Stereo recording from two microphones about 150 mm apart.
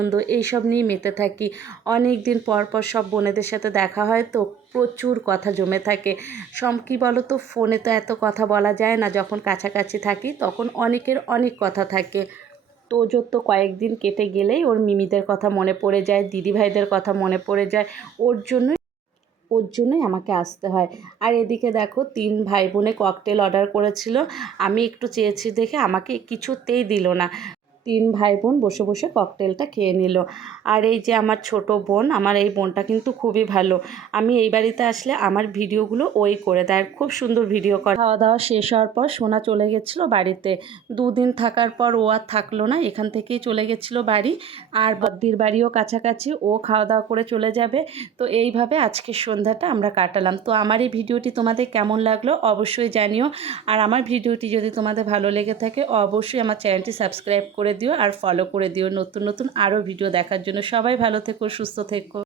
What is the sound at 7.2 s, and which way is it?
Speech, 15° right (ahead or behind).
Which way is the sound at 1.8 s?
20° right (ahead or behind).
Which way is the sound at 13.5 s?
Centre (ahead or behind).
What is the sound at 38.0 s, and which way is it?
Speech, 40° right (ahead or behind).